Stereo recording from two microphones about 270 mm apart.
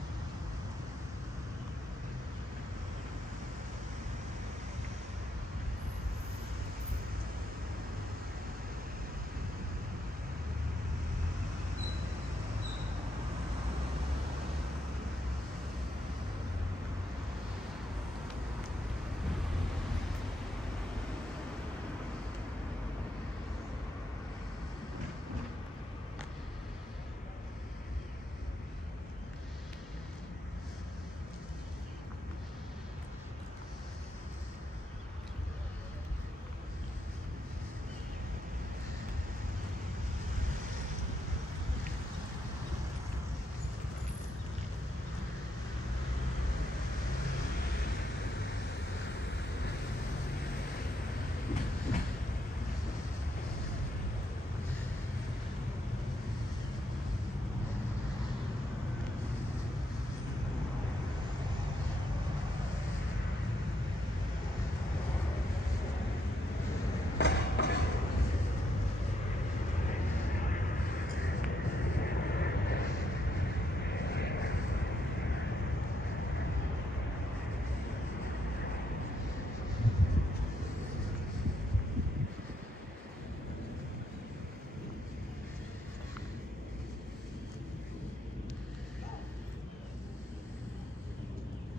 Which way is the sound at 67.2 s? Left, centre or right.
Left.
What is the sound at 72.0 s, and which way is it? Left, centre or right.
Vehicle, left.